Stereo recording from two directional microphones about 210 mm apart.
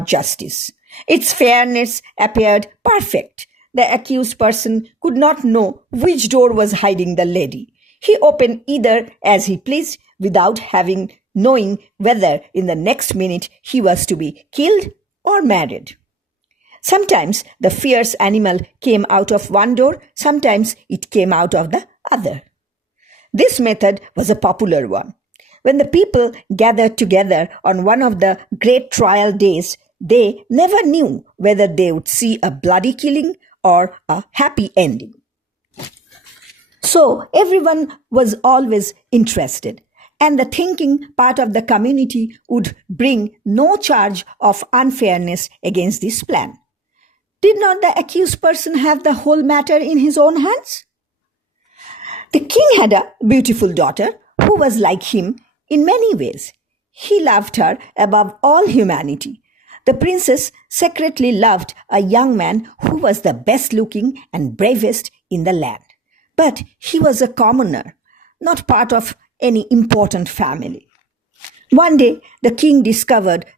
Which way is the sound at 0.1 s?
30° right (ahead or behind).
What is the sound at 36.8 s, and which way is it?
Speech, 25° right (ahead or behind).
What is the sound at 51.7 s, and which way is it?
Speech, 35° right (ahead or behind).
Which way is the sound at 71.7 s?
30° right (ahead or behind).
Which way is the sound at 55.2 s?
45° right (ahead or behind).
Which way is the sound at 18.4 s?
30° right (ahead or behind).